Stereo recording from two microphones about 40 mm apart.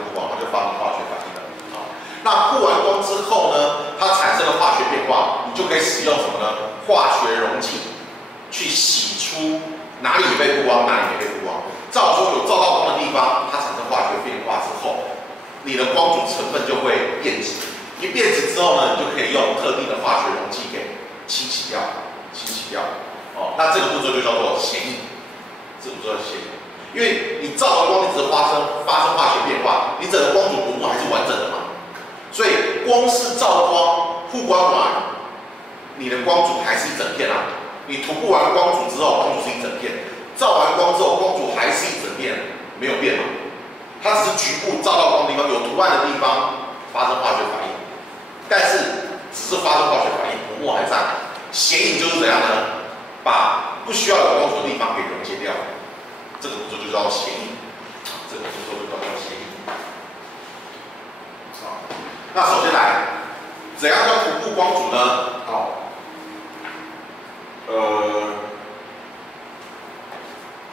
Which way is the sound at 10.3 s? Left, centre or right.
Centre.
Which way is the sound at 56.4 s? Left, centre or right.
Centre.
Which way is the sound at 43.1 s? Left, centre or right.
Centre.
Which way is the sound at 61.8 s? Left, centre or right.
Left.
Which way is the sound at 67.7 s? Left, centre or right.
Centre.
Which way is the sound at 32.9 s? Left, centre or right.
Centre.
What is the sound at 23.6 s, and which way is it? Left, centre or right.
A man's voice, centre.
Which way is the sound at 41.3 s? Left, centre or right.
Centre.